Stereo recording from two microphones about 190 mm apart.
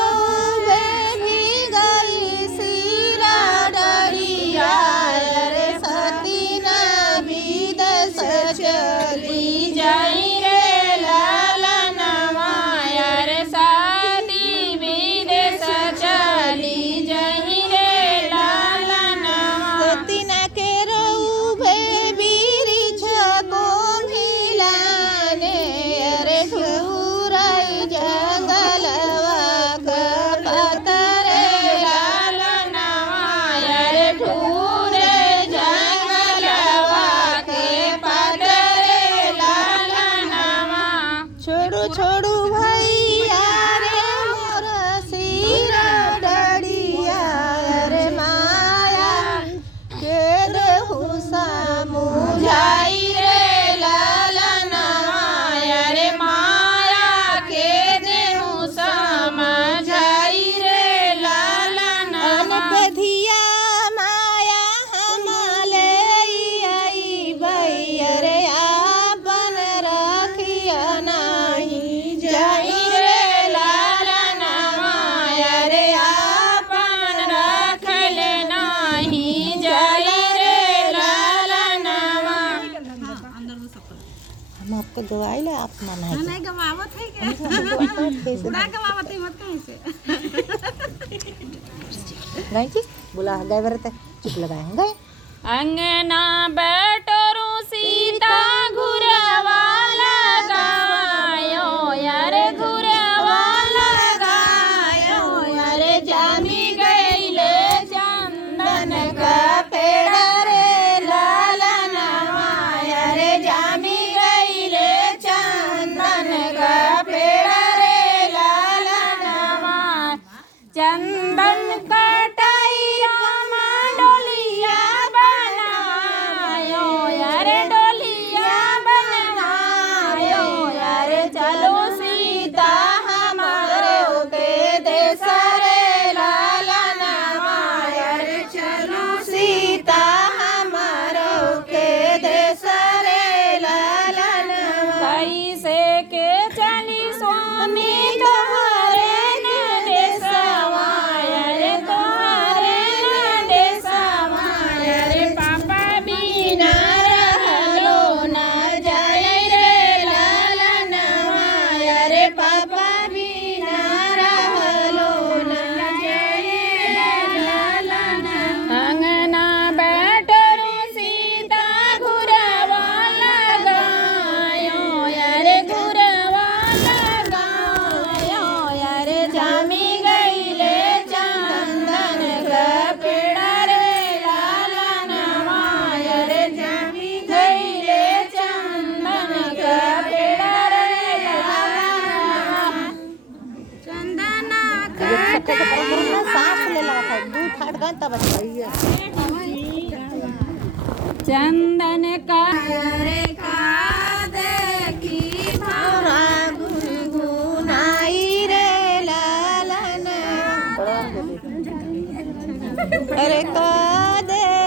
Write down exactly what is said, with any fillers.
छोड़ू भैया रे मोर सिर डरिया रे माया के हुसा मुझाई रे लालना रे माया के हुसा मुझाई रे लालना पधिया माया हम ले आई भैया रे आपन रखिया ना हम आपको गवाइले आप मना नहीं गवावत है क्या ना गवावत है मत कहीं से नहीं जी बोला गए बरते चुप लगाए हैं गए अंगना बैठो सीता घुरवाला गायो यार घुरवाला गायो यार जामी गईले चंदन का पेड़ रे लालना यार जामी चंदन कटाई राम डोलिया बनायो यार डोलिया बनायो यार चलो सीता हमारे के देश रे लालना यार चलो सीता हमारे के देश रे लालना कैसे के चली स्वामी चंदन का रे का देखी भरा गुनगुनाई रे लालना अरे का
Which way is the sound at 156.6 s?
25° left (ahead or behind).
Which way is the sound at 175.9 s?
25° left (ahead or behind).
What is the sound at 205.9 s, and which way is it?
Child singing, 75° left (ahead or behind).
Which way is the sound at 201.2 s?
35° left (ahead or behind).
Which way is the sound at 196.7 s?
40° left (ahead or behind).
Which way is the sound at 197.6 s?
35° left (ahead or behind).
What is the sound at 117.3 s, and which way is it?
Child singing, 20° left (ahead or behind).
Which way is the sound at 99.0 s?
Centre (ahead or behind).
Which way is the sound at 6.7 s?
20° left (ahead or behind).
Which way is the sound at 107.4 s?
25° left (ahead or behind).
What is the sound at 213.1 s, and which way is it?
Music, 35° left (ahead or behind).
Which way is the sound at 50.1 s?
15° left (ahead or behind).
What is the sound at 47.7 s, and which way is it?
Music, 15° left (ahead or behind).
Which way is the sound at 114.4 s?
20° left (ahead or behind).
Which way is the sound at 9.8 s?
5° left (ahead or behind).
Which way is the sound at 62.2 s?
30° left (ahead or behind).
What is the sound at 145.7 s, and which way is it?
Female singing, 15° left (ahead or behind).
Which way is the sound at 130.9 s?
15° left (ahead or behind).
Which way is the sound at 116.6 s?
20° left (ahead or behind).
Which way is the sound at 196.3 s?
45° left (ahead or behind).